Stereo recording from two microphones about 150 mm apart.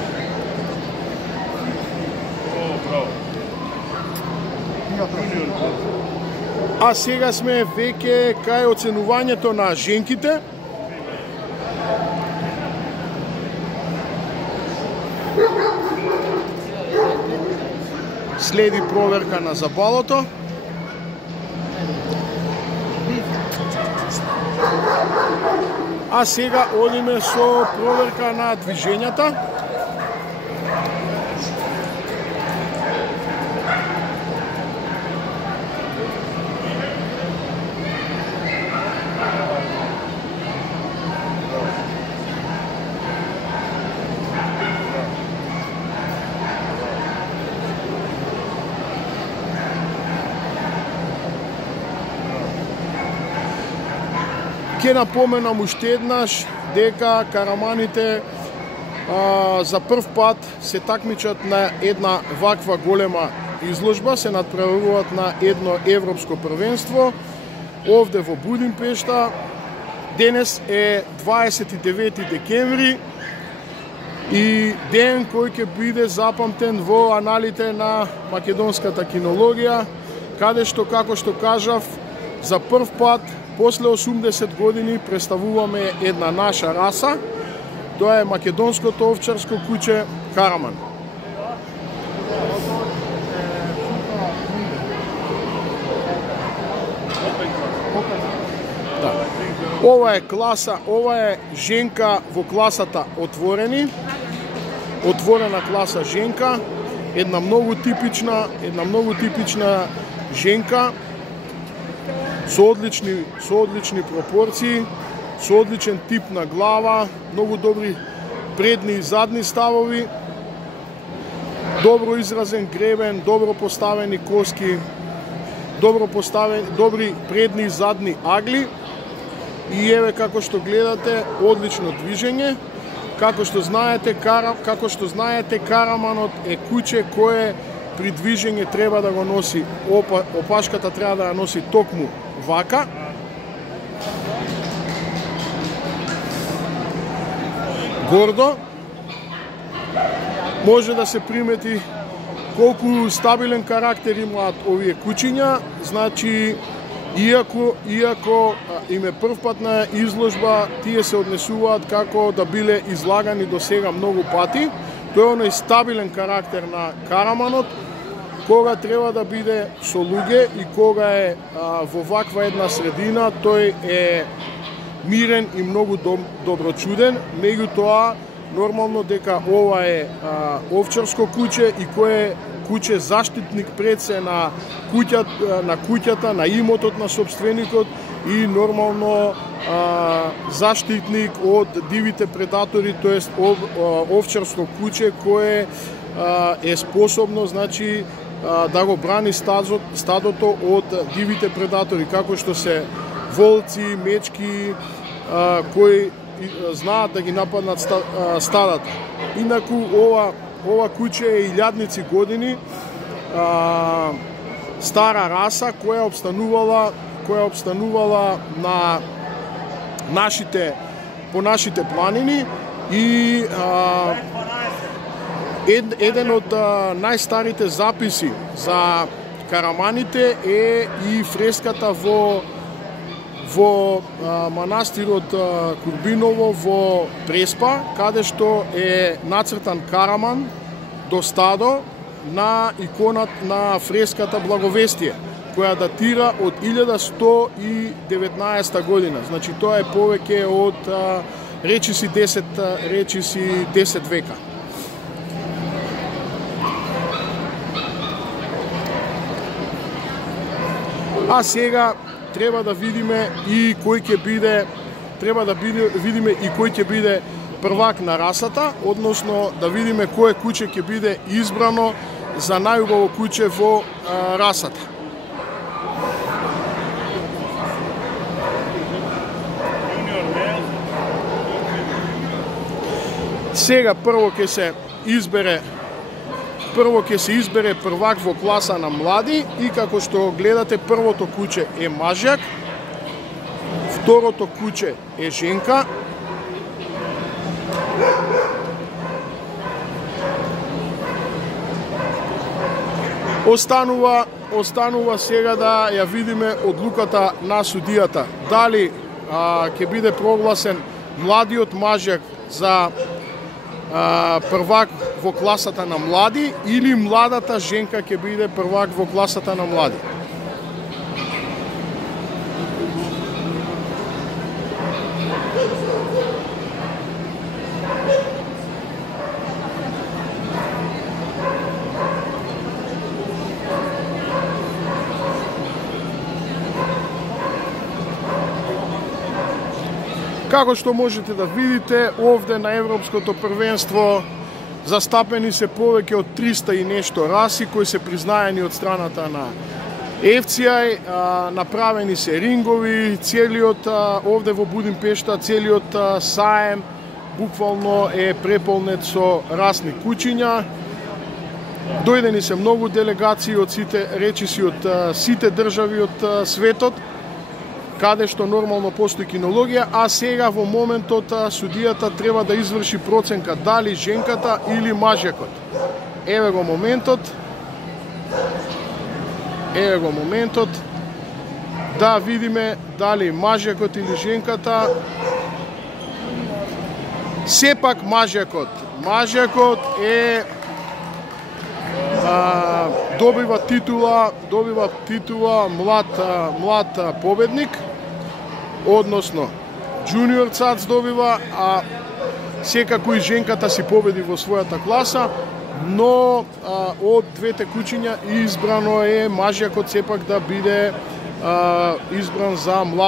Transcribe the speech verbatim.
А сега сме веќе кај оценувањето на женките. Следи проверка на забалото. А сега одиме со проверка на движењата. Ке напоменам уште еднаш дека караманите а, за прв пат се такмичат на една ваква голема изложба, се надправуваат на едно европско првенство овде во Будимпешта. Денес е дваесет и девети декември и ден кој ќе биде запамтен во аналите на македонската кинологија, каде што, како што кажав, за прв пат после осумдесет години представуваме една наша раса. Тоа е македонското овчарско куќе Караман. Да. Ова е класа, ова е женка во класата отворени. Отворена класа женка, една многу типична, една многу типична женка со одлични, со одлични пропорции, со одличен тип на глава, многу добри предни и задни ставови, добро изразен гребен, добро поставени коски, добро поставени, добри предни и задни агли и еве како што гледате одлично движење. Како што знаете, кара, како што знаете Караманот е куќе кое при движење треба да го носи, опа, опашката треба да ја носи токму вака. Гордо. Може да се примети колку стабилен карактер имаат овие кучиња. Значи, иако, иако им е прв пат на изложба, тие се однесуваат како да биле излагани до сега многу пати. Тој е оној стабилен карактер на Караманот, кога треба да биде со луѓе и кога е а, во ваква една средина, тој е мирен и многу доб, доброчуден. Меѓутоа, нормално дека ова е а, овчарско куќе и кое куќе заштитник пред се на куќата, на куќата, на имотот на собственикот и нормално а, заштитник од дивите предатори, тоест ов, овчарско куќе кое а, е способно, значи, да го брани стадото од дивите предатори, како што се волци, мечки, кои знаат да ги нападнат стадата. Инаку ова ова куќе е илјадници години а, стара раса која обстанувала, која обстанувала на нашите по нашите планини и а, ед, еден од а, најстарите записи за караманите е и фреската во во а, манастирот а, Курбиново во Преспа, каде што е нацртан караман до стадо на иконат на фреската Благовестие, која датира од илјада сто и деветнаесета година. Значи тоа е повеќе од а, речиси десет речиси десет века. А сега треба да видиме и кој ќе биде треба да биде, видиме и кој ќе биде првак на расата, односно да видиме кое куќе ќе биде избрано за најубаво куќе во а, расата. Сега прво ќе се избере Прво ќе се избере првак во класа на млади и како што гледате првото куќе е мажјак, второто куќе е женка, Останува, останува сега да ја видиме одлуката на судијата. Дали а, ќе биде прогласен младиот мажјак за а, првак во класата на млади или младата женка ќе биде првак во класата на млади. Како што можете да видите, овде на Европското првенство застапени се повеќе од триста и нешто раси кои се признаени од страната на Еф Си Ај, направени се рингови, целиот овде во Будимпешта, целиот саем буквално е преполнет со расни куќиња. Дојдени се многу делегации од сите речиси од сите држави од светот, каде што нормално постои кинологија, а сега во моментот судијата треба да изврши проценка дали женката или мажјакот. Еве го моментот. Еве го моментот. Да видиме дали мажјакот или женката. Сепак мажјакот. Мажјакот е а, добива титула, добива титула млад млад победник. Односно, Junior Cac добива, а секако и женката си победи во својата класа, но а, од двете куќиња избрано е мажјакот сепак да биде а, избран за млад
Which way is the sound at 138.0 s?
20° left (ahead or behind).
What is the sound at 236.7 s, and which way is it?
Speech, 25° left (ahead or behind).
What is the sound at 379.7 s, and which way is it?
Speech, 5° right (ahead or behind).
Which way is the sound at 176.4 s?
20° left (ahead or behind).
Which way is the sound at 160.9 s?
20° left (ahead or behind).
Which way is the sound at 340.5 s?
10° right (ahead or behind).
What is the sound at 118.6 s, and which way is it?
Speech, 20° left (ahead or behind).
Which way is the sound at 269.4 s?
Centre (ahead or behind).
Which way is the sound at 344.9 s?
Centre (ahead or behind).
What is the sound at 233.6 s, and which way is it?
Speech, 25° left (ahead or behind).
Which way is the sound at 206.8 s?
25° left (ahead or behind).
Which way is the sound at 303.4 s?
5° left (ahead or behind).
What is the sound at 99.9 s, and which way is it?
Speech, 10° left (ahead or behind).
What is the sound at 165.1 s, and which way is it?
Speech, 20° left (ahead or behind).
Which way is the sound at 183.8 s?
20° left (ahead or behind).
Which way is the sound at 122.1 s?
20° left (ahead or behind).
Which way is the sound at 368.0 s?
10° right (ahead or behind).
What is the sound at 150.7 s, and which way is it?
Speech, 25° left (ahead or behind).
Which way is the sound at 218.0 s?
20° left (ahead or behind).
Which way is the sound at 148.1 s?
20° left (ahead or behind).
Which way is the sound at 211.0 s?
15° left (ahead or behind).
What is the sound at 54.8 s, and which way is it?
Speech, 20° left (ahead or behind).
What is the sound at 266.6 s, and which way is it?
A man's voice, 20° left (ahead or behind).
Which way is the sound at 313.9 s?
Centre (ahead or behind).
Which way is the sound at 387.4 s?
5° right (ahead or behind).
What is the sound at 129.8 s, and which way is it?
Speech, 20° left (ahead or behind).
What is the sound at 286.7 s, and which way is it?
Speech, centre (ahead or behind).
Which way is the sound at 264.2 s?
15° left (ahead or behind).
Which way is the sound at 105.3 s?
25° left (ahead or behind).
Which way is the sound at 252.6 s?
25° left (ahead or behind).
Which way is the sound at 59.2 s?
25° left (ahead or behind).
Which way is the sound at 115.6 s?
15° left (ahead or behind).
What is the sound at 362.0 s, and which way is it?
Speech, 5° right (ahead or behind).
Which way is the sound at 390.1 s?
5° right (ahead or behind).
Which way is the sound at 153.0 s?
20° left (ahead or behind).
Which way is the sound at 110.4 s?
20° left (ahead or behind).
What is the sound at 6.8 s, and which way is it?
A man's voice, 20° left (ahead or behind).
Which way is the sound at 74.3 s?
20° left (ahead or behind).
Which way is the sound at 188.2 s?
15° left (ahead or behind).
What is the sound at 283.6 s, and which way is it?
Speech, 10° right (ahead or behind).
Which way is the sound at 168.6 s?
20° left (ahead or behind).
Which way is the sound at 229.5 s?
25° left (ahead or behind).